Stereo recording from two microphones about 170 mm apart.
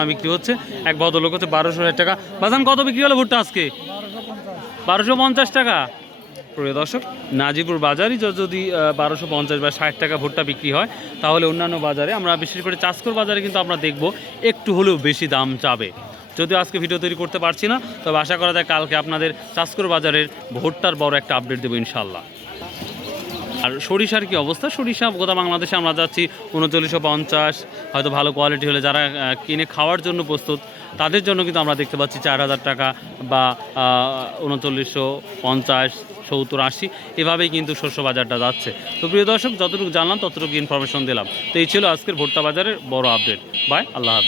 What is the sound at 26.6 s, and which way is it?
A man's voice, 20° right (ahead or behind).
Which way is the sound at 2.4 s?
15° right (ahead or behind).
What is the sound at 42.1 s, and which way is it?
Speech, 10° left (ahead or behind).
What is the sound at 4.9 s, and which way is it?
A man's voice, 5° right (ahead or behind).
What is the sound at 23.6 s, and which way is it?
Speech, 5° right (ahead or behind).